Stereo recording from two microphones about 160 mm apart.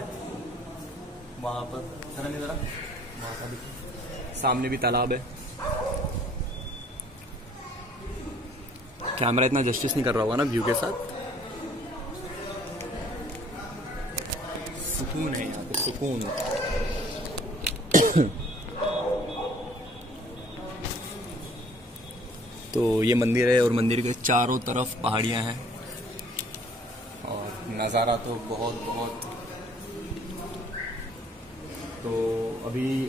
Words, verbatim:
वहाँ पर जरा नहीं जरा वहाँ का देखिए, सामने भी तालाब है। कैमरा इतना जस्टिस नहीं कर रहा होगा ना व्यू के साथ। सुकून है यहाँ पे, सुकून। तो ये मंदिर है और मंदिर के चारों तरफ पहाड़ियाँ हैं और नज़ारा तो बहुत बहुत। तो अभी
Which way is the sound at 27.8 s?
90° right.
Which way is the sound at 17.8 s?
55° right (ahead or behind).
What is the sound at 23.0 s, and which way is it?
Speech, 20° right (ahead or behind).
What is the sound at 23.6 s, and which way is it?
Speech, 35° right (ahead or behind).